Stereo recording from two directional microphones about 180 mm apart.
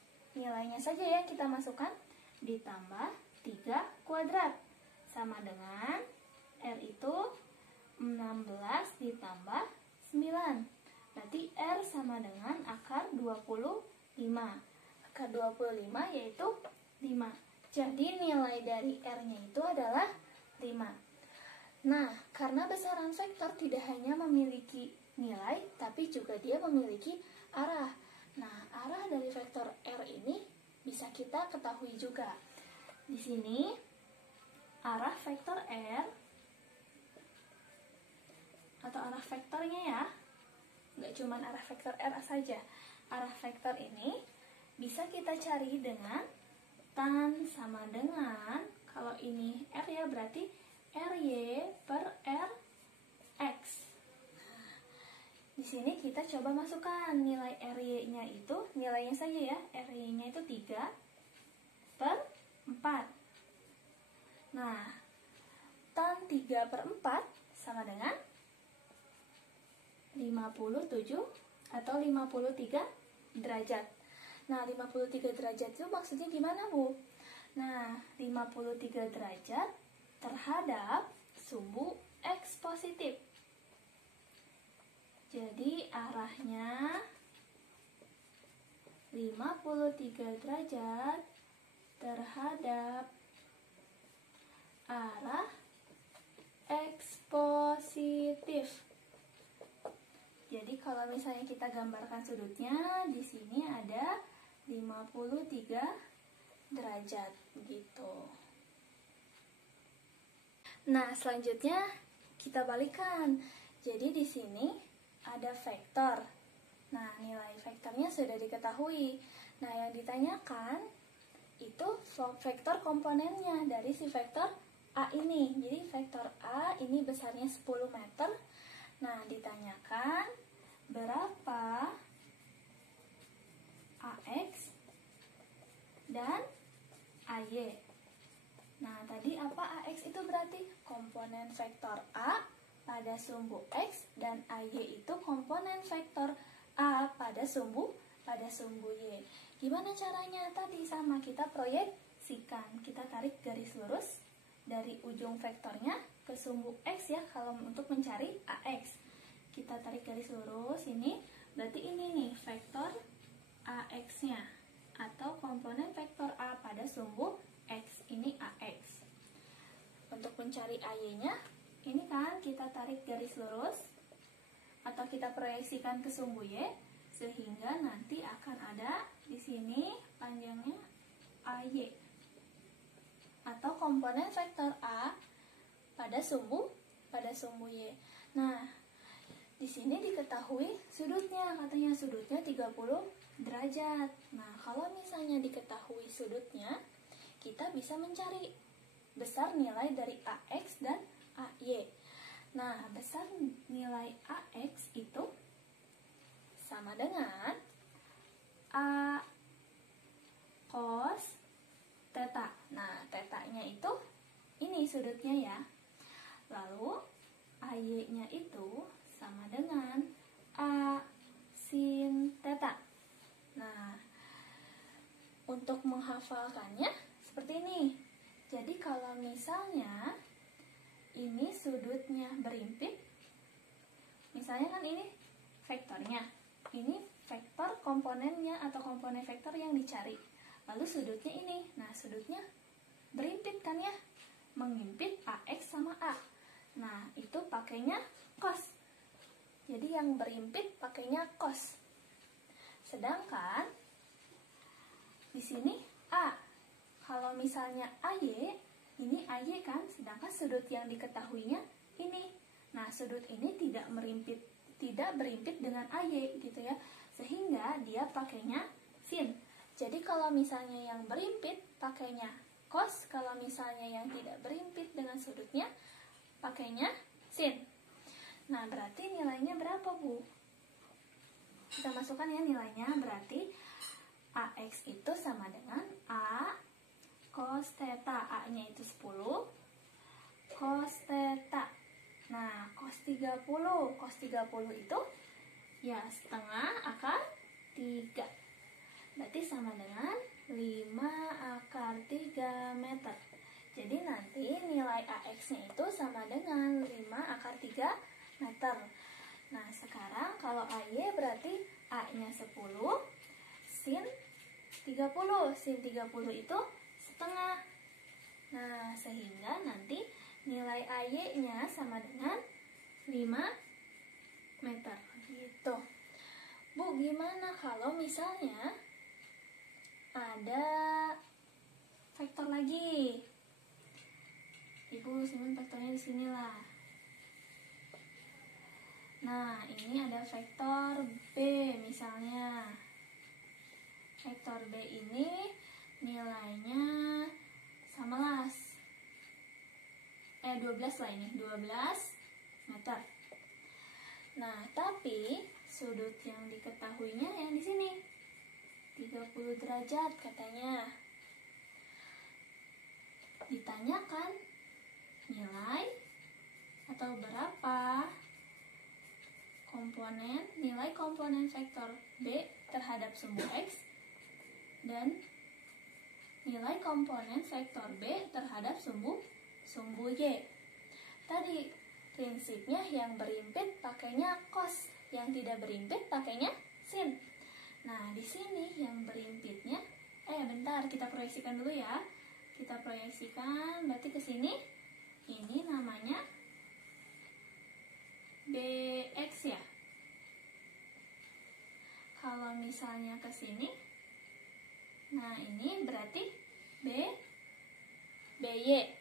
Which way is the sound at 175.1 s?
15° left (ahead or behind).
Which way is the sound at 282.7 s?
10° left (ahead or behind).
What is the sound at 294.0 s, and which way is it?
A woman's voice, 15° left (ahead or behind).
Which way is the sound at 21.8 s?
20° left (ahead or behind).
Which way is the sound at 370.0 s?
25° left (ahead or behind).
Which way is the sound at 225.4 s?
25° left (ahead or behind).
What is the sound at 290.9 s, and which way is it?
A woman's voice, 10° left (ahead or behind).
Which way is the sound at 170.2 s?
30° left (ahead or behind).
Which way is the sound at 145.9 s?
15° left (ahead or behind).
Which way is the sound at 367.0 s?
25° left (ahead or behind).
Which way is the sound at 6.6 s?
10° left (ahead or behind).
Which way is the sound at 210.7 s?
10° left (ahead or behind).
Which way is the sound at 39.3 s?
5° left (ahead or behind).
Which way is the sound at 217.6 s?
10° left (ahead or behind).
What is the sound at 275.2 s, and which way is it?
A woman's voice, 20° left (ahead or behind).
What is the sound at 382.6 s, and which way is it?
A woman's voice, 25° left (ahead or behind).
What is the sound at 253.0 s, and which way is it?
A woman's voice, 15° left (ahead or behind).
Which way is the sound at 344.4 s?
20° left (ahead or behind).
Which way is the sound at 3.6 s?
10° left (ahead or behind).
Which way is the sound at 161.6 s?
10° left (ahead or behind).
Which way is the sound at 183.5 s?
20° left (ahead or behind).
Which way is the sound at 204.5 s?
10° left (ahead or behind).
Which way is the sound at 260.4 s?
15° left (ahead or behind).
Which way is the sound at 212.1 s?
10° left (ahead or behind).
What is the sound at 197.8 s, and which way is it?
A woman's voice, 25° left (ahead or behind).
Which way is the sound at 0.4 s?
15° left (ahead or behind).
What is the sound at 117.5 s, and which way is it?
A woman's voice, 20° left (ahead or behind).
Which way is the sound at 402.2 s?
20° left (ahead or behind).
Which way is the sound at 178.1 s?
10° left (ahead or behind).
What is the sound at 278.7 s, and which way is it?
A woman's voice, 10° left (ahead or behind).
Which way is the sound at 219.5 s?
10° left (ahead or behind).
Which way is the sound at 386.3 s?
25° left (ahead or behind).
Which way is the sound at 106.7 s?
20° left (ahead or behind).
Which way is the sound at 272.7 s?
20° left (ahead or behind).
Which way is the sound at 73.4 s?
5° left (ahead or behind).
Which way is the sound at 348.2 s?
20° left (ahead or behind).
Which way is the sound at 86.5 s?
5° left (ahead or behind).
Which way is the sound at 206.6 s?
20° left (ahead or behind).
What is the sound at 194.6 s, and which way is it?
A woman's voice, 20° left (ahead or behind).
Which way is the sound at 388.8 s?
20° left (ahead or behind).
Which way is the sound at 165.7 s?
10° left (ahead or behind).